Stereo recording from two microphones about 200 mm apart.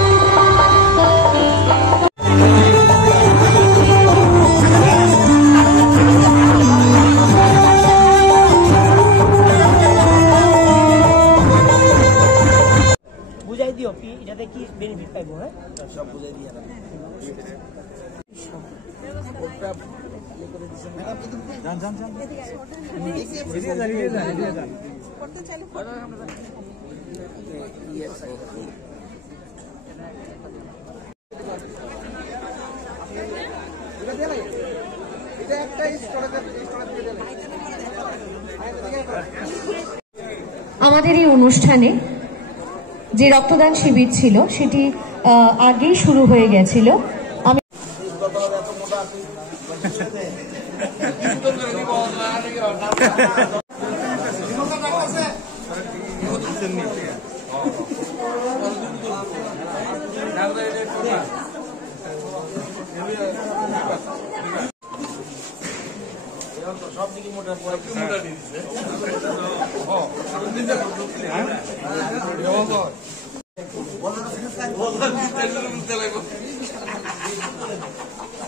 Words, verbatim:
বুঝাই দিও কি এটাতে কি বেনিফিট পাইবো হ্যাঁ সব বুঝাই দিয়া না ওটা করে দিছেন ম্যাডাম কিন্তু জান জান জান এদিকে যান এদিকে যান এদিকে যান করতে চাইলে আমরা ইয়েস এটা দে ভাই এটা একটা স্টোরেজ স্টোরেজ দিয়ে দে আমাদের এই অনুষ্ঠানে যে রক্তদান শিবির ছিল সেটি আগেই শুরু হয়ে গেছিল আমি সব দিকে মোটা মোটা দিয়ে দিছে হ্যাঁ বলো বলো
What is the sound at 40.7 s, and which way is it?
A woman's voice, 55° right (ahead or behind).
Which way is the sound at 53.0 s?
70° right (ahead or behind).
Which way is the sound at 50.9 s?
65° right (ahead or behind).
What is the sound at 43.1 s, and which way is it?
A woman's voice, 50° right (ahead or behind).